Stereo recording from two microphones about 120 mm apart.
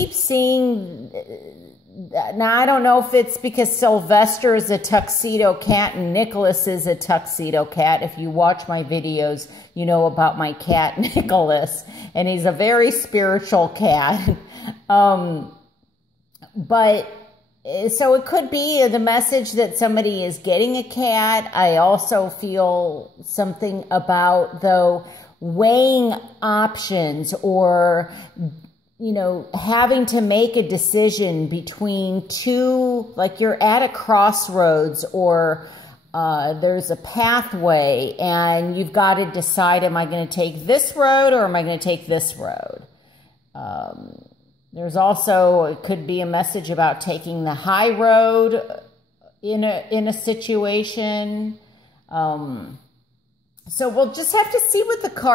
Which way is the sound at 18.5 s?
30° left (ahead or behind).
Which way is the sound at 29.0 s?
35° left (ahead or behind).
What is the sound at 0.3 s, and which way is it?
A woman's voice, 25° left (ahead or behind).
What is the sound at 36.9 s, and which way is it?
A woman's voice, 30° left (ahead or behind).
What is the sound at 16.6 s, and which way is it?
Speech, 30° left (ahead or behind).